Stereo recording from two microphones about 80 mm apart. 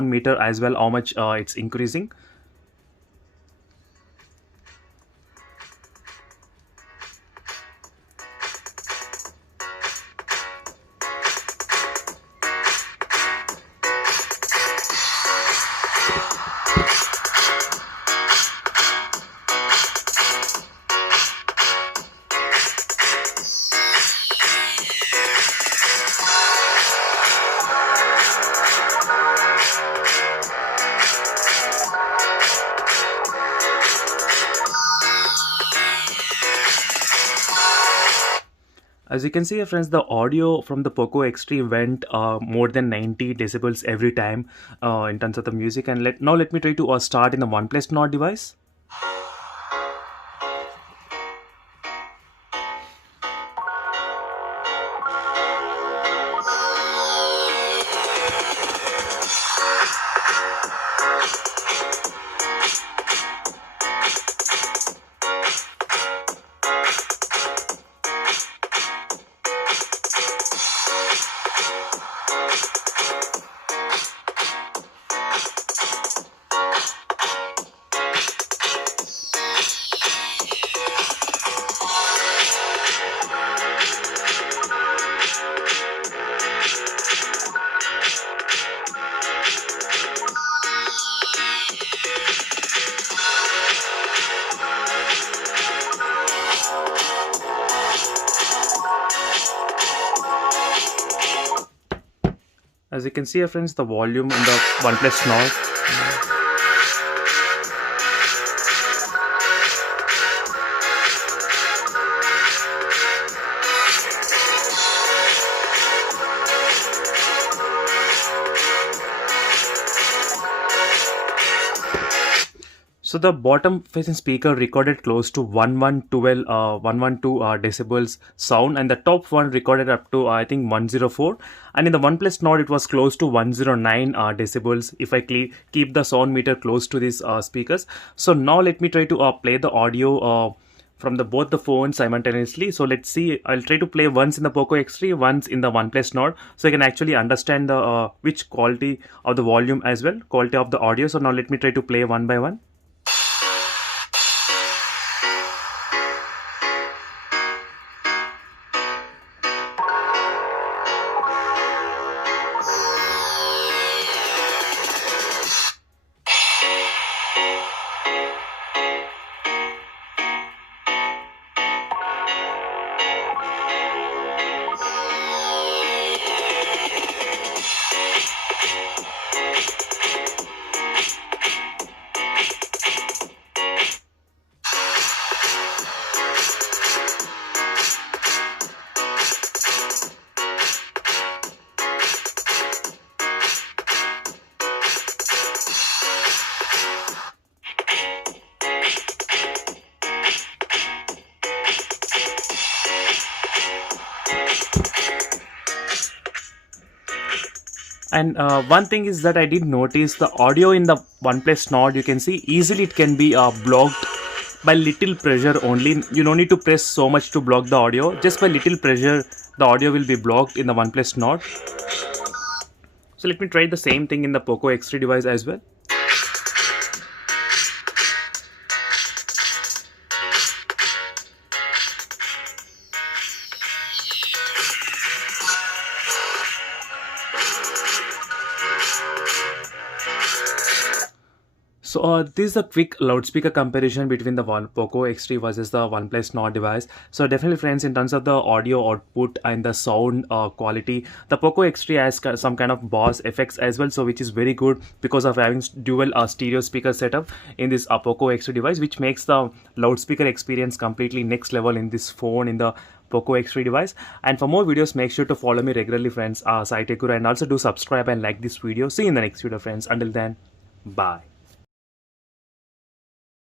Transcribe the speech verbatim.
meter as well, how much uh, it's increasing. As you can see, friends, the audio from the Poco X three went uh, more than ninety decibels every time uh, in terms of the music. And let now let me try to uh, start in the OnePlus Nord device. As you can see, friends, the volume in the OnePlus Nord. So the bottom facing speaker recorded close to one one two uh, one twelve uh, decibels sound, and the top one recorded up to uh, I think one oh four, and in the OnePlus Nord it was close to one oh nine uh, decibels if I keep the sound meter close to these uh, speakers. So now let me try to uh, play the audio uh, from the both the phones simultaneously. So let's see, I'll try to play once in the Poco X three, once in the OnePlus Nord, so I can actually understand the uh, which quality of the volume as well, quality of the audio. So now let me try to play one by one. And uh, one thing is that I did notice the audio in the OnePlus Nord, you can see easily it can be uh, blocked by little pressure only. You don't need to press so much to block the audio. Just by little pressure, the audio will be blocked in the OnePlus Nord. So let me try the same thing in the Poco X three device as well. So uh, this is a quick loudspeaker comparison between the One Poco X three versus the OnePlus Nord device. So definitely, friends, in terms of the audio output and the sound uh, quality, the Poco X three has some kind of Bose effects as well, so which is very good because of having dual uh, stereo speaker setup in this uh, Poco X three device, which makes the loudspeaker experience completely next level in this phone, in the Poco X three device. And for more videos, make sure to follow me regularly, friends, uh, Sai Tech Guru, and also do subscribe and like this video. See you in the next video, friends. Until then, bye.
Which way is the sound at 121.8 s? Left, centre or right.
Centre.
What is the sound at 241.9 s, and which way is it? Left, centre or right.
Speech, left.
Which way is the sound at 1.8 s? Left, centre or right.
Left.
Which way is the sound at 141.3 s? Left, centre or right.
Left.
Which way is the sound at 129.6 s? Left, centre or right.
Left.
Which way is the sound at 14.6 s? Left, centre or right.
Left.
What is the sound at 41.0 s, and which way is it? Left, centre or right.
Speech, left.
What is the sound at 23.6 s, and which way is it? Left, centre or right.
Music, left.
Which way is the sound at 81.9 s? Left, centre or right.
Centre.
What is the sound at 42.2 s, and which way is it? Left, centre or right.
Speech, centre.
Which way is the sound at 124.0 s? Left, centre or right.
Left.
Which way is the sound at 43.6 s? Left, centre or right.
Left.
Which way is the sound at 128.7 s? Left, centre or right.
Left.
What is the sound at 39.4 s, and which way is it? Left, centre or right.
Speech, left.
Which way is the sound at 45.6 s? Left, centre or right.
Left.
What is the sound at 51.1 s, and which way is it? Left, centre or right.
Music, centre.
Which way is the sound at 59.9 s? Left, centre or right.
Right.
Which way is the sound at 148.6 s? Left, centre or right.
Left.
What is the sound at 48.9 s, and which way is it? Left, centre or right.
Music, right.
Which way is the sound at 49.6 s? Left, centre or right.
Centre.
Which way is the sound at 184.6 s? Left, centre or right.
Left.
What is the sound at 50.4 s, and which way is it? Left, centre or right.
Music, right.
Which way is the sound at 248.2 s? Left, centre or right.
Left.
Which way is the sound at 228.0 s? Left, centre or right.
Left.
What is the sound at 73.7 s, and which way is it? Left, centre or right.
Music, right.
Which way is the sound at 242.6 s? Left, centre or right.
Centre.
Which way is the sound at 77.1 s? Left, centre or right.
Centre.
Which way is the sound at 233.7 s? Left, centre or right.
Left.